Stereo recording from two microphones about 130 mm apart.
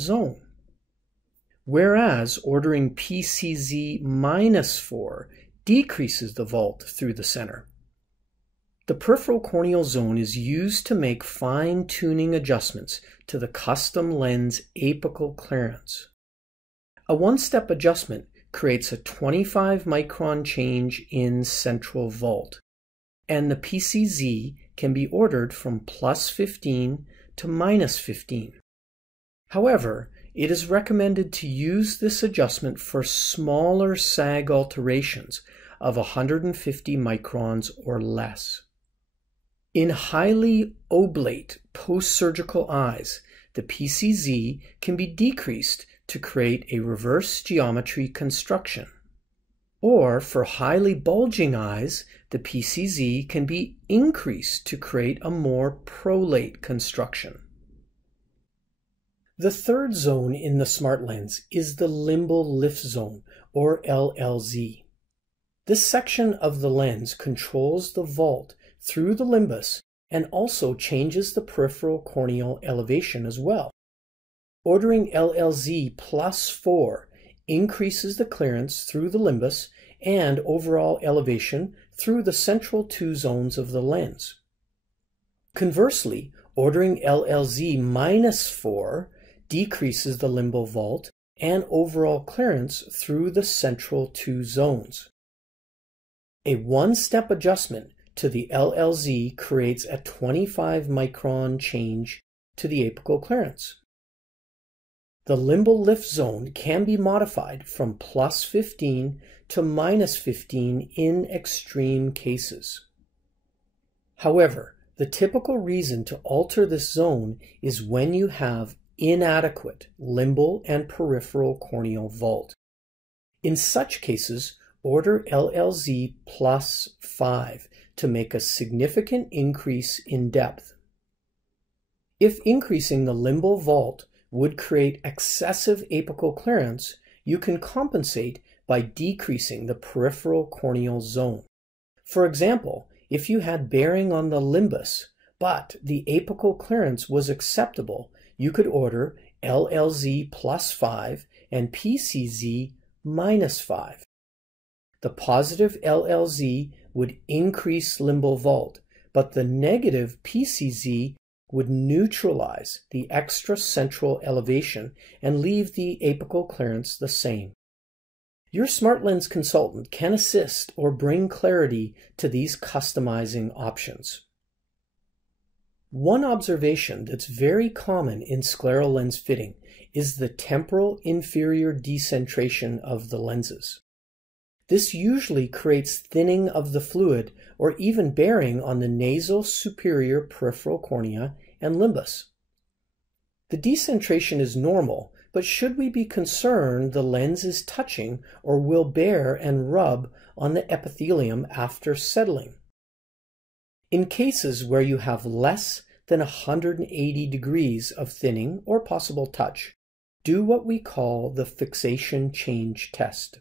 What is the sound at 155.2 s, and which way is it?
Speech, 15° right (ahead or behind).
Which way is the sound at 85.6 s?
30° right (ahead or behind).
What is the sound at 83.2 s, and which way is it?
Speech, 25° right (ahead or behind).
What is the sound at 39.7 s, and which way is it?
Speech, 10° right (ahead or behind).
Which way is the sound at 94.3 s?
15° right (ahead or behind).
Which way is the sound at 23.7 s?
5° right (ahead or behind).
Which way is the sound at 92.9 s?
35° right (ahead or behind).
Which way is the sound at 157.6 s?
20° right (ahead or behind).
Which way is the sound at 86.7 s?
15° right (ahead or behind).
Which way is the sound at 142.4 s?
20° right (ahead or behind).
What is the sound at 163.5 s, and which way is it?
Speech, 20° right (ahead or behind).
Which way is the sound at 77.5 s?
15° right (ahead or behind).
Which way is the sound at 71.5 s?
25° right (ahead or behind).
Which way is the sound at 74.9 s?
15° right (ahead or behind).